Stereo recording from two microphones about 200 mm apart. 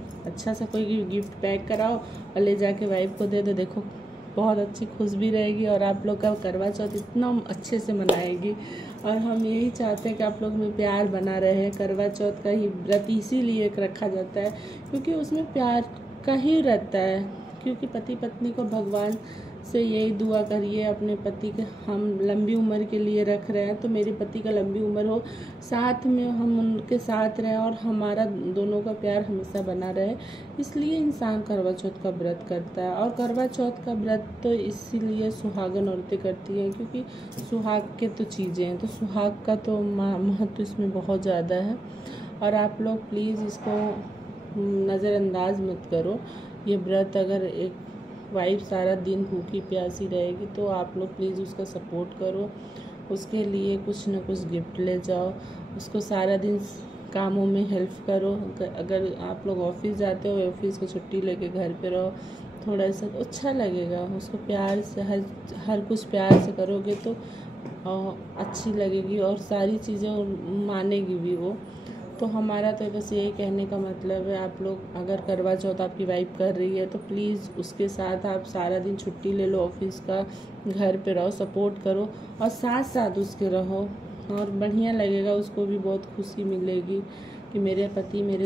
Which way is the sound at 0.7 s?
25° right (ahead or behind).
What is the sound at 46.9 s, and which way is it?
A woman's voice, 25° right (ahead or behind).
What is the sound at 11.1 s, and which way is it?
Speech, 20° left (ahead or behind).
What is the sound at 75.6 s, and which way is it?
A woman's voice, 20° right (ahead or behind).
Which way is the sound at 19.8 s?
25° right (ahead or behind).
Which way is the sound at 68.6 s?
25° right (ahead or behind).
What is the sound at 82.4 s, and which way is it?
A woman's voice, 20° left (ahead or behind).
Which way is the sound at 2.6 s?
25° right (ahead or behind).